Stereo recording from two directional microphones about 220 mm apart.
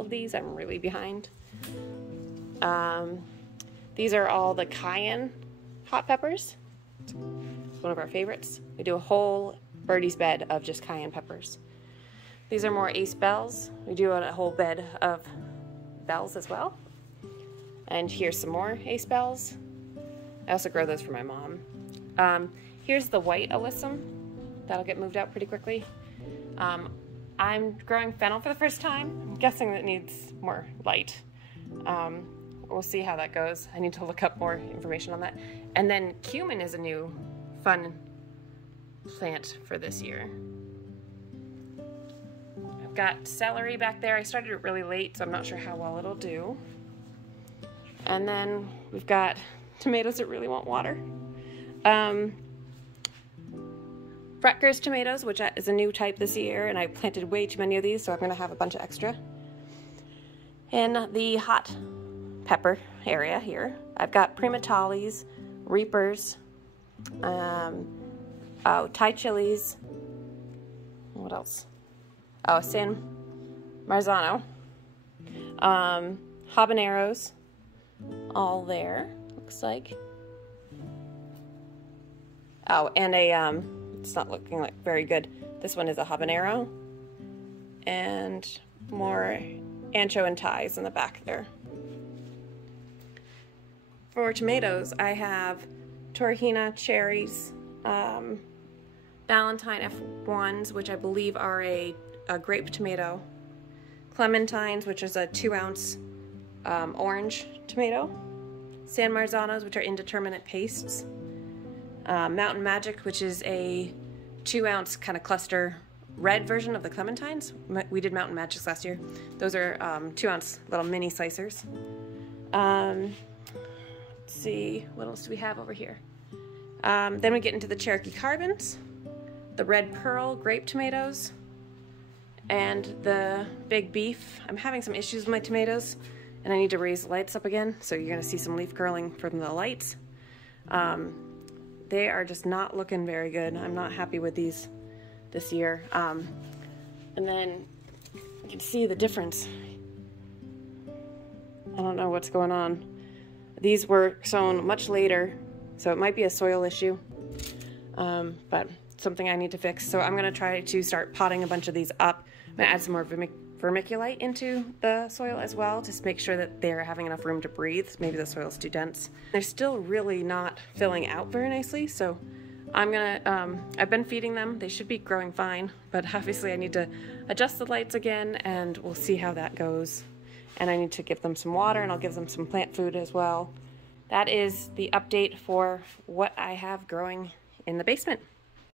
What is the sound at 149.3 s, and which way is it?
A woman's voice, 10° left (ahead or behind).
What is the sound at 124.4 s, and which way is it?
Speech, 5° right (ahead or behind).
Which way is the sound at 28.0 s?
10° right (ahead or behind).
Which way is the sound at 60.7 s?
5° left (ahead or behind).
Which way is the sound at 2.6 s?
10° left (ahead or behind).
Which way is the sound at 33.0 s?
5° right (ahead or behind).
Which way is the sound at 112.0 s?
5° right (ahead or behind).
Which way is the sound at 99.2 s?
10° right (ahead or behind).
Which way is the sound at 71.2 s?
20° left (ahead or behind).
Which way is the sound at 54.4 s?
20° left (ahead or behind).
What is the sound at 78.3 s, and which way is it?
Speech, 25° left (ahead or behind).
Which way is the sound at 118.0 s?
Centre (ahead or behind).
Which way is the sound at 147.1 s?
30° left (ahead or behind).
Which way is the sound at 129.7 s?
15° right (ahead or behind).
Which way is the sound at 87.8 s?
5° left (ahead or behind).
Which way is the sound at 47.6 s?
15° left (ahead or behind).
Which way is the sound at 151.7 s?
10° left (ahead or behind).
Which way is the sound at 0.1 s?
10° left (ahead or behind).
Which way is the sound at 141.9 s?
10° left (ahead or behind).